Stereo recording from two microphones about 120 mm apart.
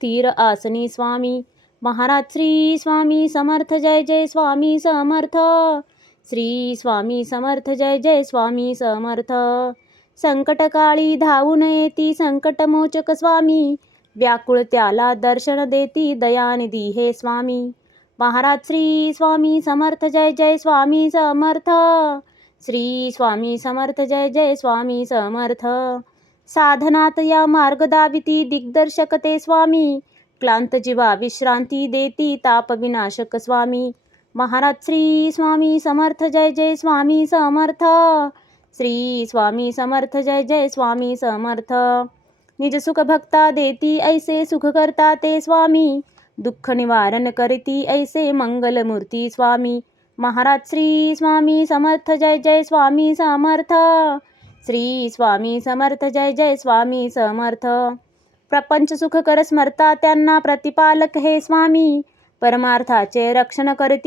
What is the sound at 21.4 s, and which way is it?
Speech, 30° left (ahead or behind).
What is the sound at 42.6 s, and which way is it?
Speech, 30° left (ahead or behind).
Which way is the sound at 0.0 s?
35° left (ahead or behind).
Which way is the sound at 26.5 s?
25° left (ahead or behind).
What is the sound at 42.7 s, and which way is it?
Speech, 30° left (ahead or behind).